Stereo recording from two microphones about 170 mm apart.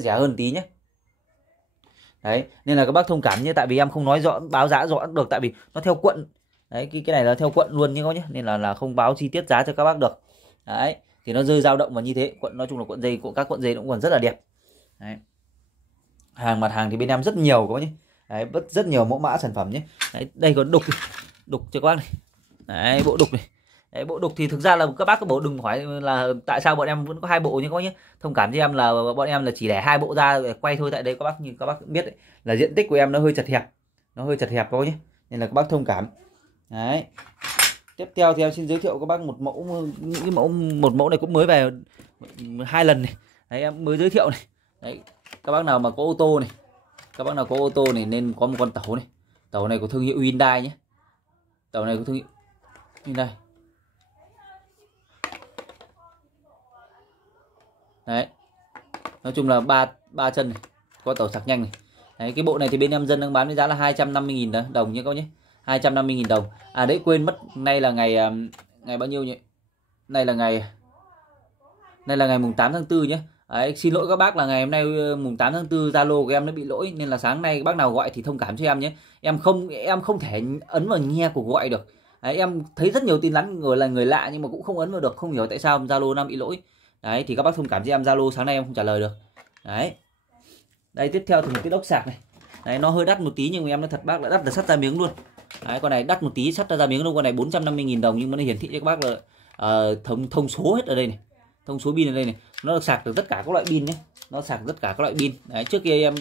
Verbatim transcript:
rẻ hơn tí nhé. Đấy, nên là các bác thông cảm nhé, tại vì em không nói rõ báo giá rõ được, tại vì nó theo quận. Đấy, cái cái này là theo quận luôn nhé các nhé, nên là là không báo chi tiết giá cho các bác được. Đấy, thì nó rơi dao động vào như thế. Quận nói chung là quận dây của các quận dây cũng còn rất là đẹp. Đấy. Hàng mặt hàng thì bên em rất nhiều các bác nhé. Đấy, rất rất nhiều mẫu mã sản phẩm nhé. Đấy, đây có đục đục cho các bác này. Đấy, bộ đục này. Đấy, bộ đục thì thực ra là các bác các bộ đừng hỏi là tại sao bọn em vẫn có hai bộ như các bác nhé. Thông cảm cho em là bọn em là chỉ để hai bộ ra để quay thôi, tại đây các bác như các bác biết đấy, là diện tích của em nó hơi chật hẹp, nó hơi chật hẹp các bác nhé, nên là các bác thông cảm. Đấy. Tiếp theo thì em xin giới thiệu các bác một mẫu, những cái mẫu một mẫu này cũng mới về hai lần này. Đấy, em mới giới thiệu này. Đấy, các bác nào mà có ô tô này, các bác nào có ô tô này nên có một con tàu này. Tàu này của thương hiệu Hyundai nhé. Tàu này của thương hiệu Hyundai. Đấy. Nói chung là ba ba chân này, có tàu sạc nhanh này. Đấy, cái bộ này thì bên em dân đang bán với giá là hai trăm năm mươi nghìn đồng nhé các bác nhé. hai trăm năm mươi nghìn đồng. À đấy, quên mất, nay là ngày ngày bao nhiêu nhỉ? Nay là ngày Nay là ngày mùng tám tháng tư nhé. Đấy, xin lỗi các bác là ngày hôm nay mùng tám tháng tư Zalo của em nó bị lỗi, nên là sáng nay bác nào gọi thì thông cảm cho em nhé. Em không em không thể ấn vào nghe cuộc gọi được. Đấy, em thấy rất nhiều tin nhắn người là người lạ nhưng mà cũng không ấn vào được, không hiểu tại sao Zalo nó bị lỗi. Đấy, thì các bác thông cảm cho em, Zalo sáng nay em không trả lời được. Đấy. Đây, tiếp theo thì một cái đốc sạc này. Đấy, nó hơi đắt một tí nhưng mà em nói thật bác là đắt là sắt ra miếng luôn. Đấy, con này đắt một tí sắt ra miếng luôn. Con này bốn trăm năm mươi nghìn đồng nhưng mà nó hiển thị cho các bác là uh, thông thông số hết ở đây này. Thông số pin ở đây này. Nó được sạc được tất cả các loại pin nhé. Nó sạc tất cả các loại pin. Đấy, trước kia em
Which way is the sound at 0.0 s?
20° right (ahead or behind).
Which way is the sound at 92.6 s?
85° right.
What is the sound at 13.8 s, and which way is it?
Speech, 20° right (ahead or behind).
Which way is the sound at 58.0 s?
25° right (ahead or behind).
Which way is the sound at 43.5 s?
80° right.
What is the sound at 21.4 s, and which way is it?
Speech, 40° right (ahead or behind).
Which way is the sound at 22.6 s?
70° right (ahead or behind).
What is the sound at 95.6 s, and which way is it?
Speech, 40° right (ahead or behind).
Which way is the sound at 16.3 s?
Centre (ahead or behind).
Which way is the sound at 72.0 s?
25° right (ahead or behind).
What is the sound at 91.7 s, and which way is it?
Speech, 50° right (ahead or behind).